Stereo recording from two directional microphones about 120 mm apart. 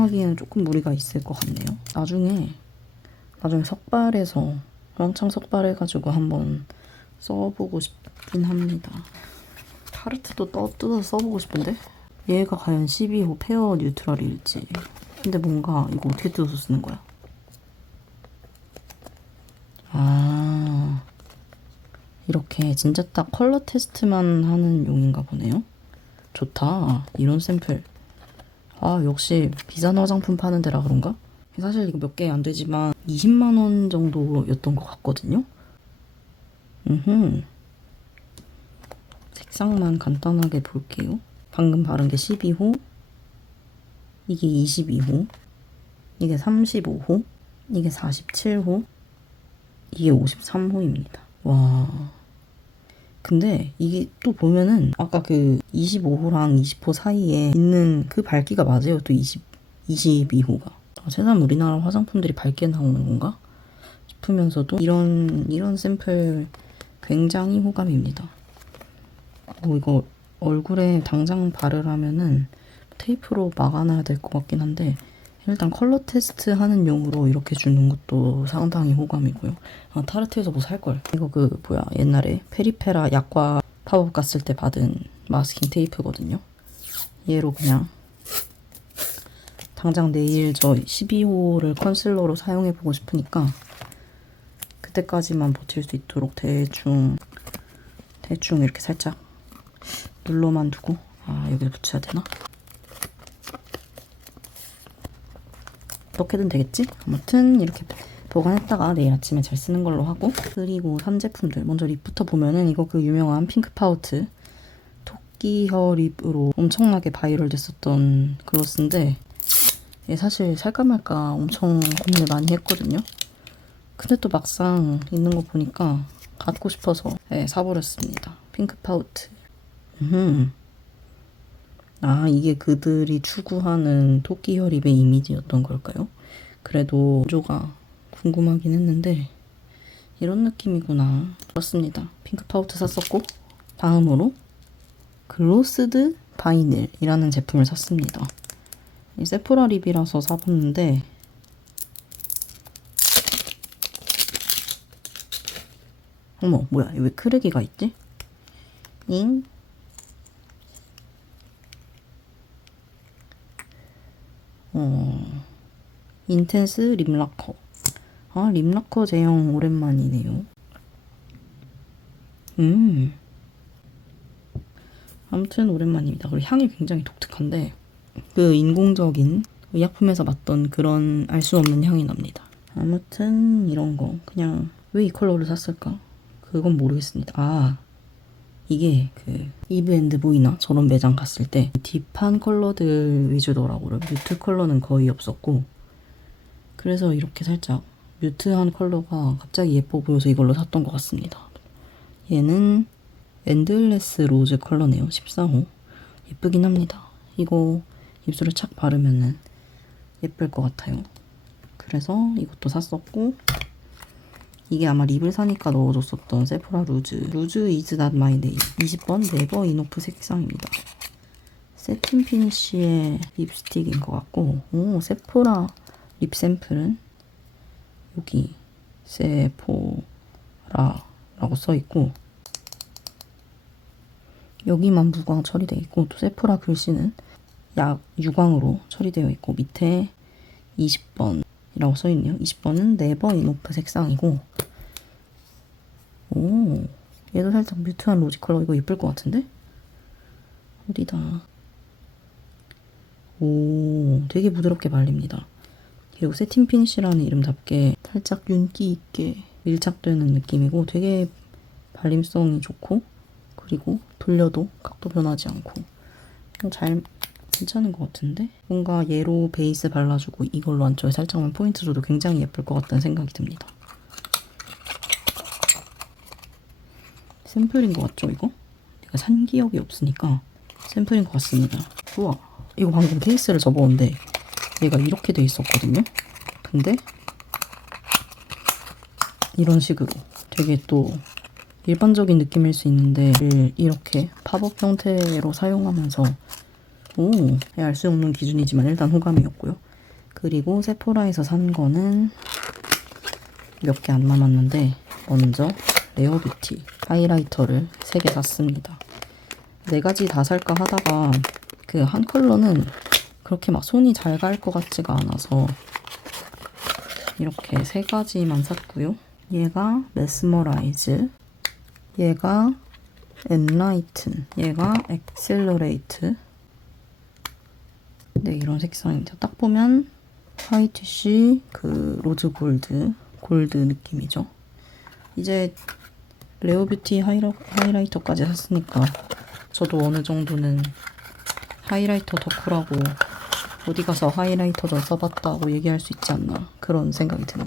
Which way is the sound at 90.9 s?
60° left (ahead or behind).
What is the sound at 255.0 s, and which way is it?
Speech, 35° left (ahead or behind).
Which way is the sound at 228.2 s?
40° left (ahead or behind).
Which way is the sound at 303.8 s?
30° left (ahead or behind).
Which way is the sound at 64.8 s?
35° left (ahead or behind).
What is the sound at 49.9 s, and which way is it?
Speech, 35° left (ahead or behind).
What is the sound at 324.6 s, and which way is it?
Speech, 10° left (ahead or behind).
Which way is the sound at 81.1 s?
35° left (ahead or behind).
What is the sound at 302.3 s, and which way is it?
Tearing, 10° left (ahead or behind).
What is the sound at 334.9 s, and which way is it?
Typing, 30° left (ahead or behind).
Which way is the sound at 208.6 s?
40° left (ahead or behind).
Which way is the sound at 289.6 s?
30° left (ahead or behind).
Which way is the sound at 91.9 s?
25° left (ahead or behind).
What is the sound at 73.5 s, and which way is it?
Speech, 25° left (ahead or behind).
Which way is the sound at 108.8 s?
50° left (ahead or behind).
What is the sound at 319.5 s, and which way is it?
Speech, 20° left (ahead or behind).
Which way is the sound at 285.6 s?
25° left (ahead or behind).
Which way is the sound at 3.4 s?
20° left (ahead or behind).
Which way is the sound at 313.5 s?
45° left (ahead or behind).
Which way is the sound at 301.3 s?
25° left (ahead or behind).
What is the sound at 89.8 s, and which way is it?
Speech, 35° left (ahead or behind).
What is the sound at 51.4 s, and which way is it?
Speech, 25° left (ahead or behind).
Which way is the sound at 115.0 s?
30° left (ahead or behind).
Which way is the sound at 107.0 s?
35° left (ahead or behind).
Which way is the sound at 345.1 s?
35° left (ahead or behind).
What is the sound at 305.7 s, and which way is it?
Shuffling cards, 20° left (ahead or behind).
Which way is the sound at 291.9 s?
40° left (ahead or behind).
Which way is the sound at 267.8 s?
45° left (ahead or behind).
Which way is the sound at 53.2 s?
35° left (ahead or behind).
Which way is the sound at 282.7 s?
25° left (ahead or behind).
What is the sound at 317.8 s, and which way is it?
Speech, 5° left (ahead or behind).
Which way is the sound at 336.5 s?
25° left (ahead or behind).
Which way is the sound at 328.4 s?
30° left (ahead or behind).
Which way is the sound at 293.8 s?
30° left (ahead or behind).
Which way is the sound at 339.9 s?
10° left (ahead or behind).